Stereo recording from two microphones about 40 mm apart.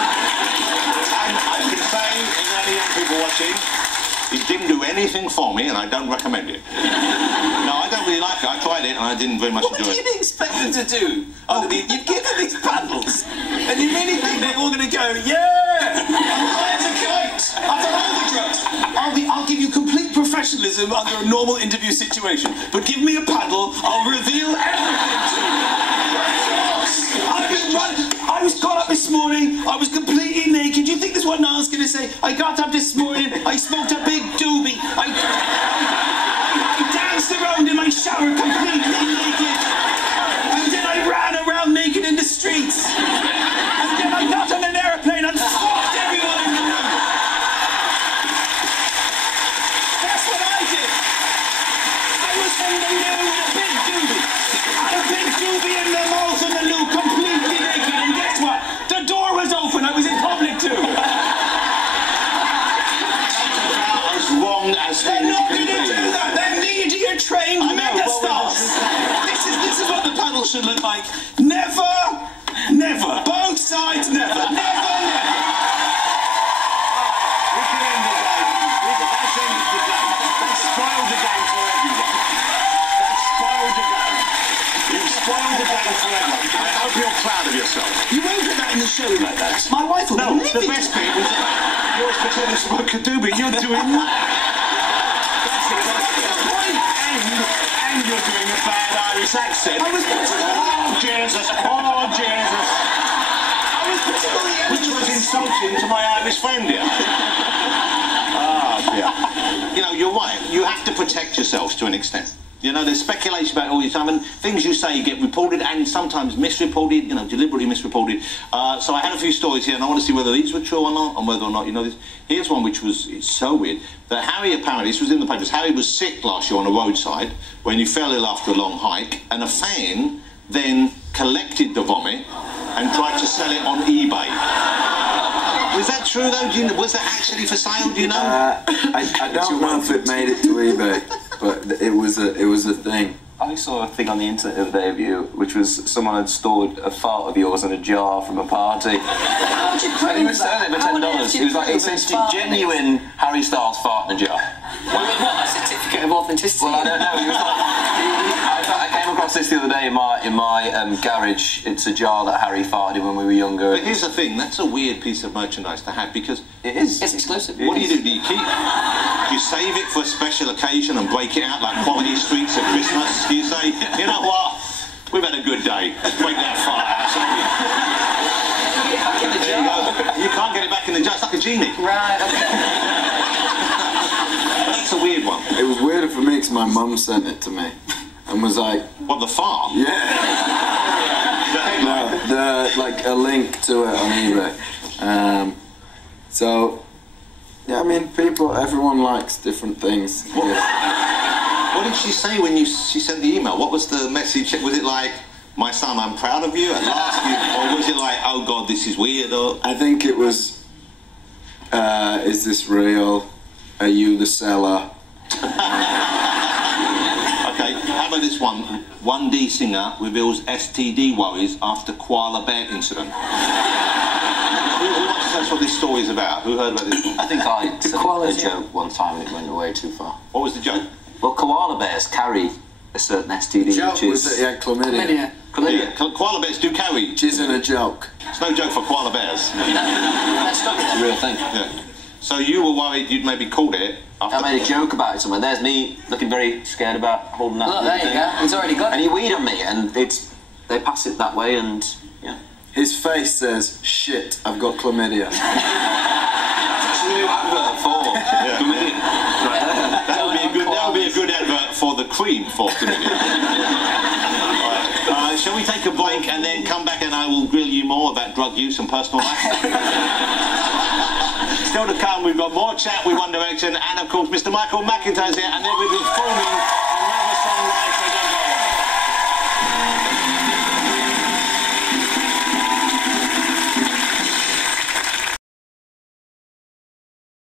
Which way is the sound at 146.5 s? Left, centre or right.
Centre.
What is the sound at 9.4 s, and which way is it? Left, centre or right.
Speech, left.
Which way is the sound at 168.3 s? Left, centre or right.
Left.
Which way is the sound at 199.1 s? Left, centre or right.
Left.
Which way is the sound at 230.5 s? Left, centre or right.
Left.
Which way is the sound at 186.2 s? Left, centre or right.
Left.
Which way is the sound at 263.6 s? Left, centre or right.
Left.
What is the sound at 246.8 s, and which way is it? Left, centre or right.
A man's voice, centre.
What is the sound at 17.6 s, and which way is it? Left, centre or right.
Speech, left.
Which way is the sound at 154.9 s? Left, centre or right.
Left.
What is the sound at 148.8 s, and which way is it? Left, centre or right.
A man's voice, left.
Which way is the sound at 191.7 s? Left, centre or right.
Left.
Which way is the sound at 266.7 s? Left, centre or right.
Left.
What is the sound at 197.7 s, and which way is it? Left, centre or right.
Speech, left.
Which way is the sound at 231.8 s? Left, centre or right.
Left.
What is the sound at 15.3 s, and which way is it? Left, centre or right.
Speech, centre.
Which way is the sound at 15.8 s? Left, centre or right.
Left.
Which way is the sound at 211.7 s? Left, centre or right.
Left.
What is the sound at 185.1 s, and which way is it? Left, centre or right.
Television, left.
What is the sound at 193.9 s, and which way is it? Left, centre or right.
Speech, left.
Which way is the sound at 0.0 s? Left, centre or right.
Left.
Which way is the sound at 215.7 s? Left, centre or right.
Left.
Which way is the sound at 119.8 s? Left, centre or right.
Left.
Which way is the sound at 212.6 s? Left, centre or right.
Left.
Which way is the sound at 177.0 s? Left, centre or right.
Left.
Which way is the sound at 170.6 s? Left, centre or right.
Left.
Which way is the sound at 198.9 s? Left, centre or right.
Left.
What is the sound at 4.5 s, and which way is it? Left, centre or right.
Speech, left.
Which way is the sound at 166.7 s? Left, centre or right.
Left.